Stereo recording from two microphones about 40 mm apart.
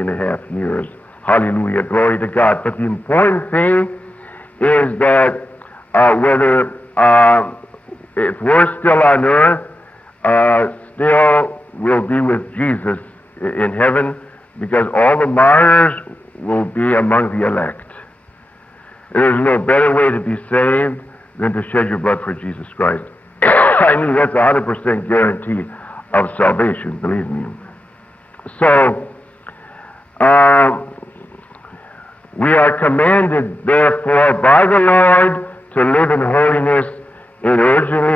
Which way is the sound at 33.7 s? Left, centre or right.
Left.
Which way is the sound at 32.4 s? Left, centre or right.
Left.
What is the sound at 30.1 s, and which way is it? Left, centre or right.
A man's voice, left.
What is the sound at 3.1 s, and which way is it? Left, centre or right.
A man's voice, left.